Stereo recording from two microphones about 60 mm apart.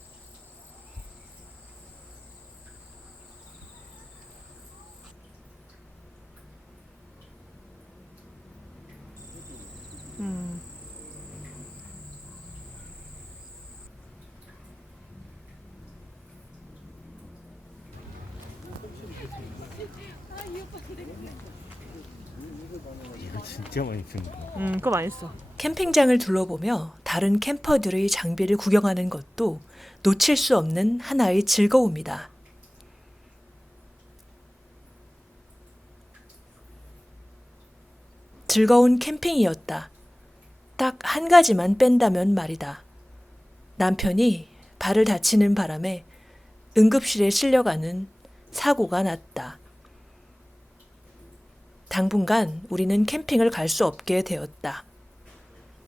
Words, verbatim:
Hmm. 이거 진짜 많이 준 거. 음, 그거 맛있어. 캠핑장을 둘러보며 다른 캠퍼들의 장비를 구경하는 것도 놓칠 수 없는 하나의 즐거움이다. 즐거운 캠핑이었다. 딱 한 가지만 뺀다면 말이다. 남편이 발을 다치는 바람에 응급실에 실려가는 사고가 났다. 당분간 우리는 캠핑을 갈 수 없게 되었다.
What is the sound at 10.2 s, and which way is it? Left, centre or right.
Cricket, centre.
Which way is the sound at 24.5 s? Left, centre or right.
Right.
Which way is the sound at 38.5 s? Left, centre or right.
Centre.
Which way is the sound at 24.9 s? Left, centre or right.
Right.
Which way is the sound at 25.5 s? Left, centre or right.
Centre.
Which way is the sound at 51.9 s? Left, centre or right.
Centre.